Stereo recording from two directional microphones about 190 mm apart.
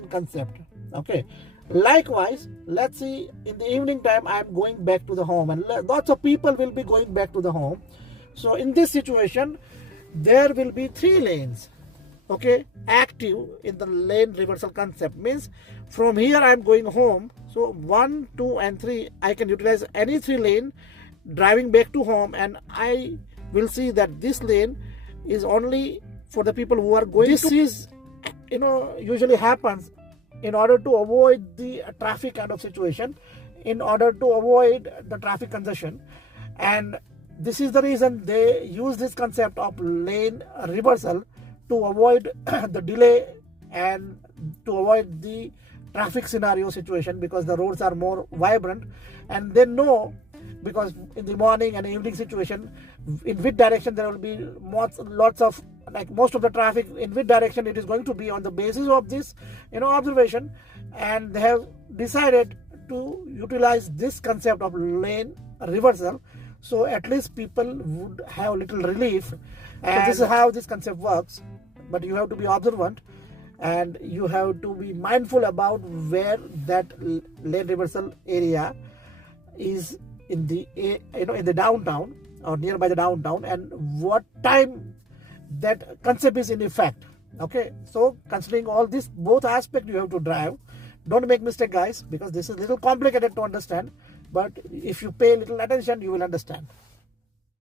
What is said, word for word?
concept. Okay, likewise, let's see, in the evening time I'm going back to the home, and lots of people will be going back to the home. So in this situation, there will be three lanes, okay, active in the lane reversal concept. Means from here I'm going home, so one, two and three, I can utilize any three lane driving back to home, and I will see that this lane is only for the people who are going. This to, is, you know, usually happens in order to avoid the traffic kind of situation, in order to avoid the traffic congestion. And this is the reason they use this concept of lane reversal to avoid the delay and to avoid the traffic scenario situation, because the roads are more vibrant, and they know, because in the morning and evening situation, in which direction there will be lots, lots of, like most of the traffic, in which direction it is going to be, on the basis of this, you know, observation. And they have decided to utilize this concept of lane reversal, so at least people would have a little relief. And so this is how this concept works. But you have to be observant, and you have to be mindful about where that lane reversal area is in the, you know, in the downtown or nearby the downtown, and what time that concept is in effect. Okay, so considering all this, both aspects you have to drive. Don't make mistake, guys, because this is a little complicated to understand, but if you pay little attention, you will understand.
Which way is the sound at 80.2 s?
15° left (ahead or behind).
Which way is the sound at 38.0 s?
15° left (ahead or behind).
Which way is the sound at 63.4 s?
15° left (ahead or behind).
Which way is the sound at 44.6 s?
10° left (ahead or behind).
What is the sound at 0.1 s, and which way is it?
Speech, 30° left (ahead or behind).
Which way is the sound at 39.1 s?
15° left (ahead or behind).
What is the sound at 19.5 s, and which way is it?
Speech, 70° left (ahead or behind).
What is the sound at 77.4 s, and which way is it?
A man's voice, 15° left (ahead or behind).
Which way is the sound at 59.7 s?
15° left (ahead or behind).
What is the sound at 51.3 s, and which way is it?
Speech, 15° left (ahead or behind).